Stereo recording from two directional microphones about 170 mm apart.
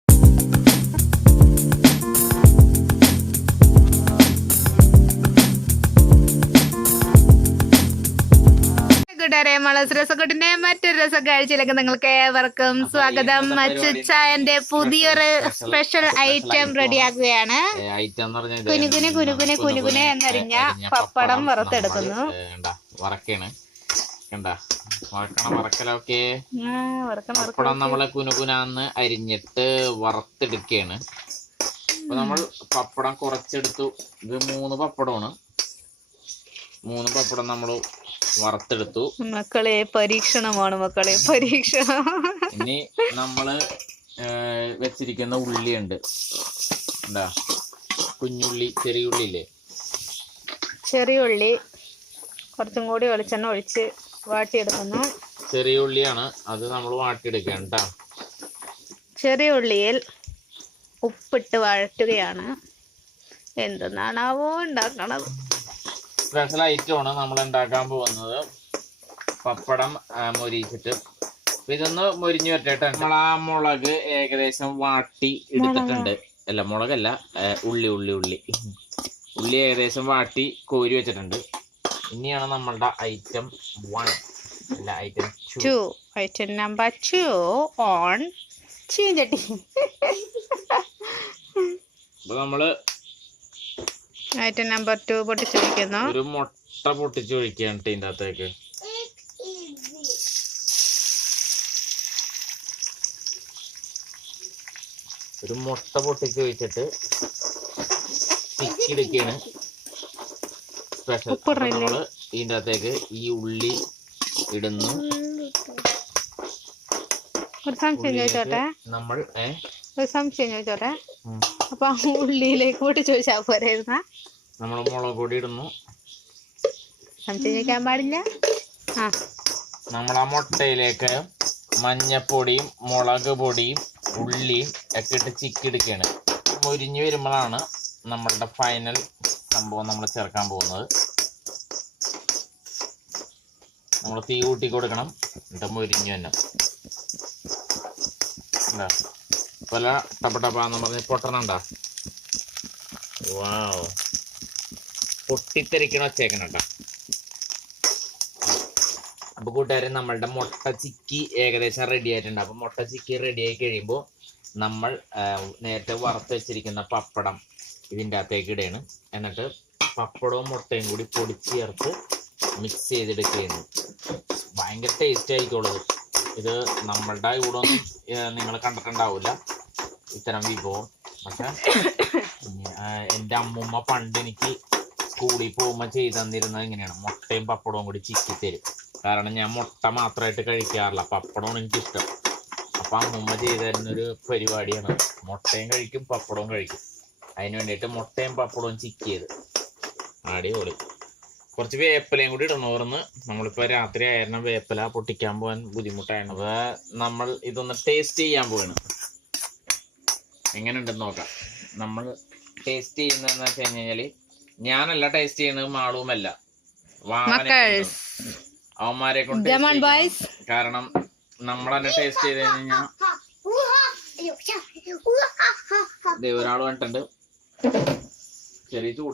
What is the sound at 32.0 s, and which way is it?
Speech, 5° left (ahead or behind).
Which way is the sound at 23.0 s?
30° left (ahead or behind).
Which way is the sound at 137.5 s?
10° left (ahead or behind).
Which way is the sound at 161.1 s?
45° left (ahead or behind).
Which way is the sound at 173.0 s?
30° left (ahead or behind).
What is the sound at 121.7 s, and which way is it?
Speech, 25° left (ahead or behind).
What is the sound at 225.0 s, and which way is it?
Baby laughter, 90° left.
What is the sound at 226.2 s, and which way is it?
Speech, 25° right (ahead or behind).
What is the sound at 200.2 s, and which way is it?
Speech, 35° left (ahead or behind).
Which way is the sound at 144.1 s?
30° left (ahead or behind).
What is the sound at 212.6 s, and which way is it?
Speech, 5° left (ahead or behind).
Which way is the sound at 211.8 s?
5° right (ahead or behind).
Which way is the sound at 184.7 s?
25° left (ahead or behind).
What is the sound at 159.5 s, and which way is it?
Speech, 25° left (ahead or behind).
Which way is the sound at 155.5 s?
45° left (ahead or behind).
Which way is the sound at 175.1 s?
30° left (ahead or behind).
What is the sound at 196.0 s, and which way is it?
Speech, 15° left (ahead or behind).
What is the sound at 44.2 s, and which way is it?
Speech, 40° left (ahead or behind).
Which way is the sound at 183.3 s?
25° left (ahead or behind).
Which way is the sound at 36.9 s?
25° left (ahead or behind).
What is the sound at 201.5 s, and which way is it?
Speech, 55° left (ahead or behind).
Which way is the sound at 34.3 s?
20° left (ahead or behind).